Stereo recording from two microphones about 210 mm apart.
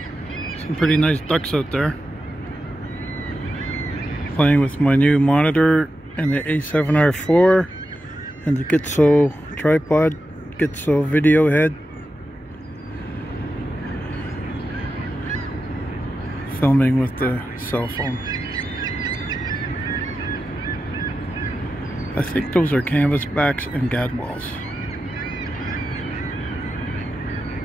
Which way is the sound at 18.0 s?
20° right (ahead or behind).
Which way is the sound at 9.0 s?
5° left (ahead or behind).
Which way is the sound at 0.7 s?
Centre (ahead or behind).